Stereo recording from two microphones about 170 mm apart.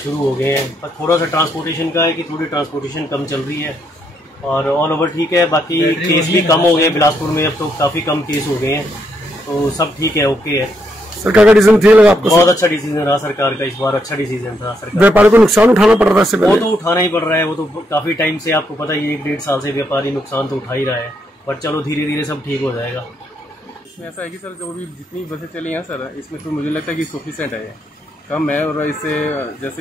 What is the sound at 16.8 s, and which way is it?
Speech, 20° left (ahead or behind).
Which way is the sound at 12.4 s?
15° left (ahead or behind).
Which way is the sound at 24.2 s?
10° left (ahead or behind).